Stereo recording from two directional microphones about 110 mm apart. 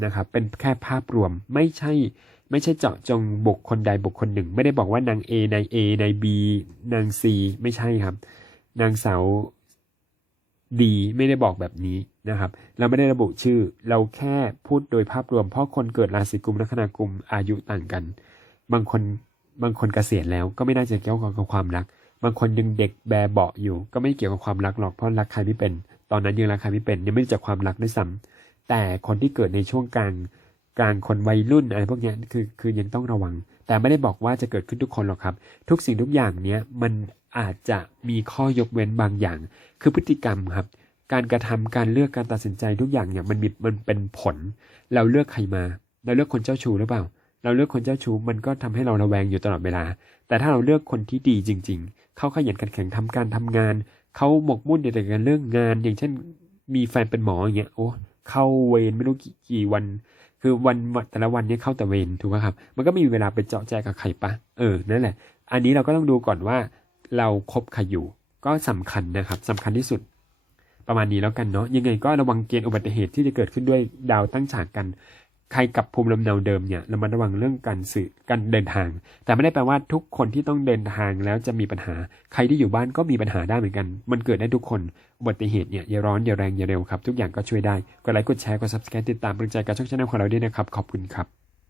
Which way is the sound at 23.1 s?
35° right (ahead or behind).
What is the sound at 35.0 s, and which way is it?
Speech, 15° right (ahead or behind).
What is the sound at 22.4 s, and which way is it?
Speech, 40° right (ahead or behind).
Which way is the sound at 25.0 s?
30° right (ahead or behind).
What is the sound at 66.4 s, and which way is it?
A man's voice, 5° right (ahead or behind).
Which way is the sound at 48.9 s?
5° right (ahead or behind).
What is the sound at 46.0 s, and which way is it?
Speech, 15° right (ahead or behind).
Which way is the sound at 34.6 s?
Centre (ahead or behind).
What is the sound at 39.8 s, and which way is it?
Speech, centre (ahead or behind).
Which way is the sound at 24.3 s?
Centre (ahead or behind).